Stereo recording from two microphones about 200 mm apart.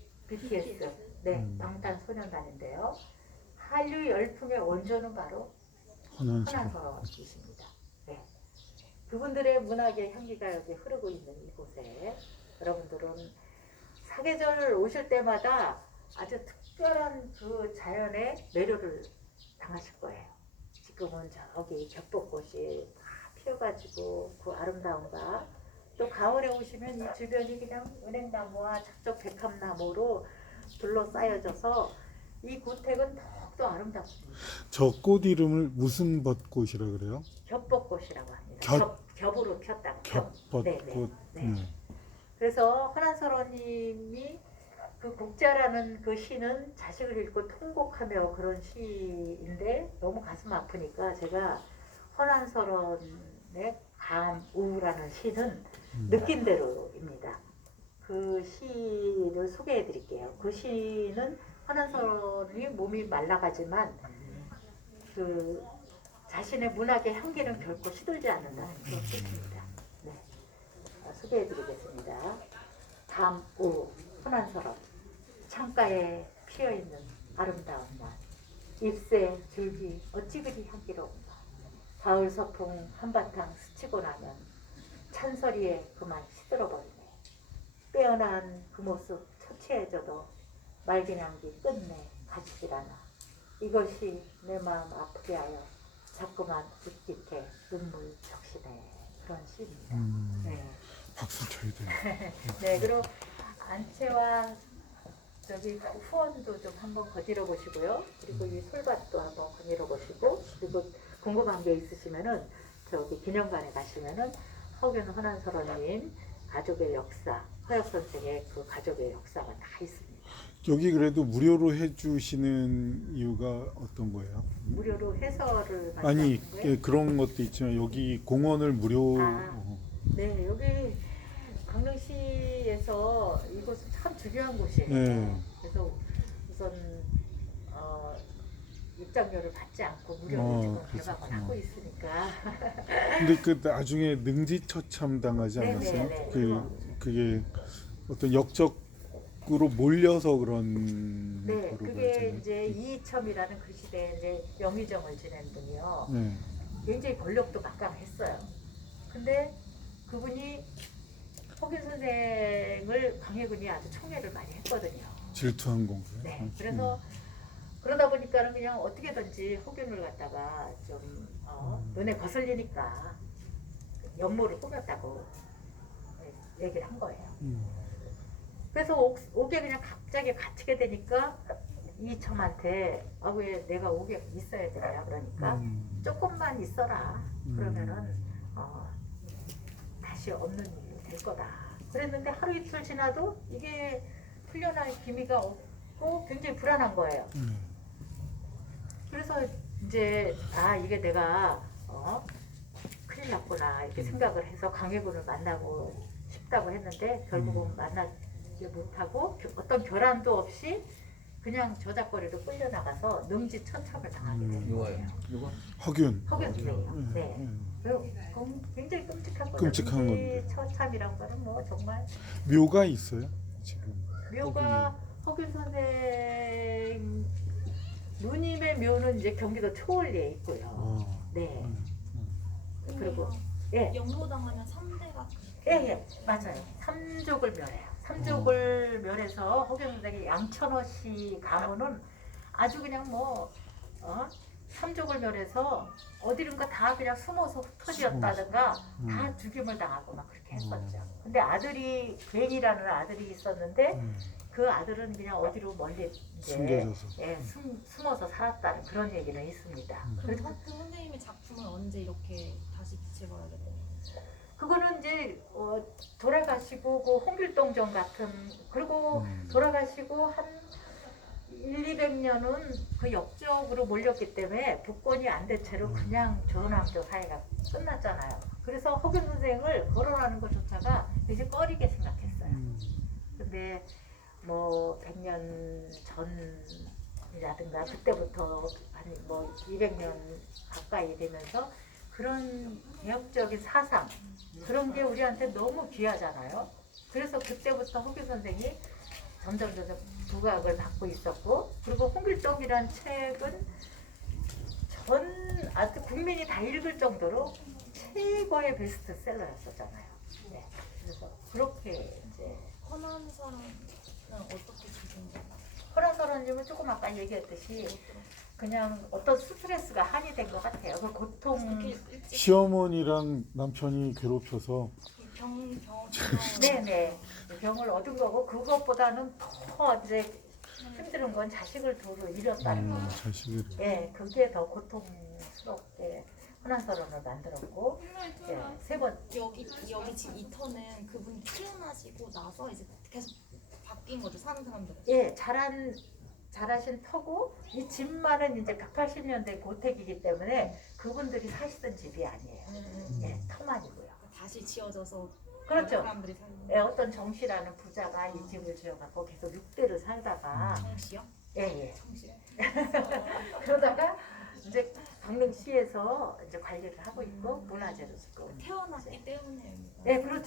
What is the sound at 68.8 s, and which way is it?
Speech, 40° right (ahead or behind).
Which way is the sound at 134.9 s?
5° left (ahead or behind).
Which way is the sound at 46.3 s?
40° left (ahead or behind).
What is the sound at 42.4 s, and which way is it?
A woman's voice, 40° left (ahead or behind).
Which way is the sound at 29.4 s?
45° left (ahead or behind).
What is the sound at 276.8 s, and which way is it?
Speech, 50° left (ahead or behind).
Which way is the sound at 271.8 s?
50° left (ahead or behind).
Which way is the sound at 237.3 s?
55° left (ahead or behind).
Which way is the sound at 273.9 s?
50° left (ahead or behind).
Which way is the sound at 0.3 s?
50° left (ahead or behind).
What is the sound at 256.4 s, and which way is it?
Speech, centre (ahead or behind).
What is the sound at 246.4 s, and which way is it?
Speech, 55° left (ahead or behind).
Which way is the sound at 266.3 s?
55° left (ahead or behind).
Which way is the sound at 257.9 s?
55° left (ahead or behind).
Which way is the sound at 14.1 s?
45° left (ahead or behind).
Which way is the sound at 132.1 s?
40° left (ahead or behind).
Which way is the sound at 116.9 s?
50° left (ahead or behind).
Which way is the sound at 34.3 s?
Centre (ahead or behind).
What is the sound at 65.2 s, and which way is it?
A woman's voice, 40° left (ahead or behind).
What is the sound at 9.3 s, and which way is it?
A woman's voice, 45° left (ahead or behind).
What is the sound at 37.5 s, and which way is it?
Speech, 45° left (ahead or behind).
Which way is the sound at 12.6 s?
45° left (ahead or behind).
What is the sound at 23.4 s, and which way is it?
Bird, 45° left (ahead or behind).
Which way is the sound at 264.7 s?
50° left (ahead or behind).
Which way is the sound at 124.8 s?
50° left (ahead or behind).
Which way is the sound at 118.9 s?
50° left (ahead or behind).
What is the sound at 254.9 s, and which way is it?
Speech, 55° left (ahead or behind).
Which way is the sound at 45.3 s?
45° left (ahead or behind).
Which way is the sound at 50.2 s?
45° left (ahead or behind).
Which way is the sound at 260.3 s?
60° left (ahead or behind).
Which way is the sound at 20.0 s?
45° left (ahead or behind).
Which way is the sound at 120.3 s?
Centre (ahead or behind).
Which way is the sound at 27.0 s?
45° left (ahead or behind).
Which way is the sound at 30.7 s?
40° left (ahead or behind).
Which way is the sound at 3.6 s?
50° left (ahead or behind).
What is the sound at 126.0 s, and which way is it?
Speech, centre (ahead or behind).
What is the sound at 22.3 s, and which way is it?
A woman's voice, 45° left (ahead or behind).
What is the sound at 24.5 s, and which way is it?
Speech, 50° left (ahead or behind).